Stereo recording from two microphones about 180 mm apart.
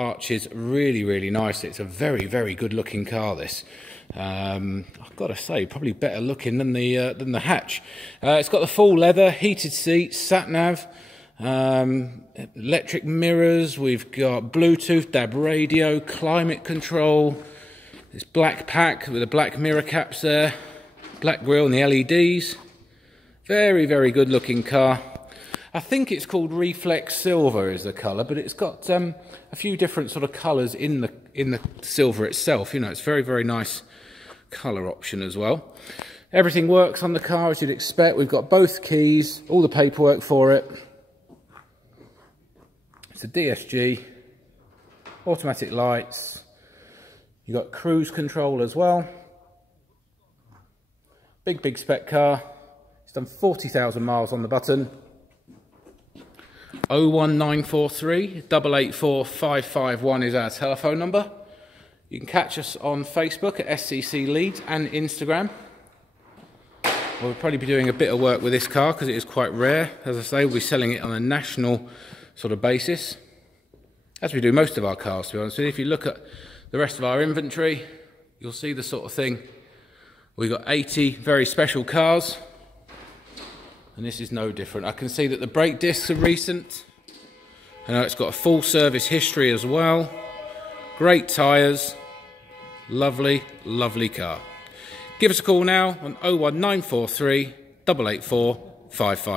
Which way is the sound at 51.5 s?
15° right (ahead or behind).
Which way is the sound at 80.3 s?
Centre (ahead or behind).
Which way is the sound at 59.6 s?
Centre (ahead or behind).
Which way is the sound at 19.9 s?
5° left (ahead or behind).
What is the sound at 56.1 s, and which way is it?
Speech, centre (ahead or behind).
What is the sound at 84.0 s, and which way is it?
Speech, 5° right (ahead or behind).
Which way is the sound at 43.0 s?
10° right (ahead or behind).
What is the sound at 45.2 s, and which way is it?
Speech, 15° right (ahead or behind).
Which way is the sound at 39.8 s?
20° right (ahead or behind).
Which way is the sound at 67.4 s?
Centre (ahead or behind).